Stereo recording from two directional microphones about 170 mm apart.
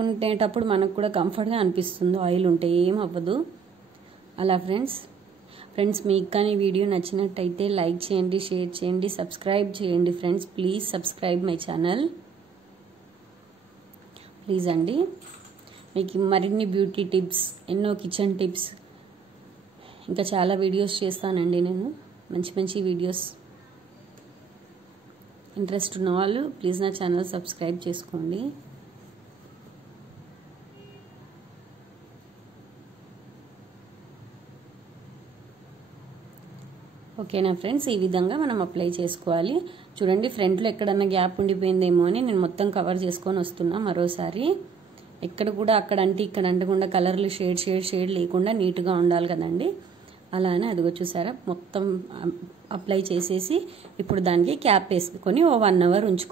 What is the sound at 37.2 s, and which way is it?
Speech, 35° right (ahead or behind).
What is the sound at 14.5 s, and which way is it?
A woman's voice, 30° right (ahead or behind).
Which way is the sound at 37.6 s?
30° right (ahead or behind).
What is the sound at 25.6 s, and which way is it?
A woman's voice, 30° right (ahead or behind).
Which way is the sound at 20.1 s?
30° right (ahead or behind).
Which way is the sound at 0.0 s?
35° right (ahead or behind).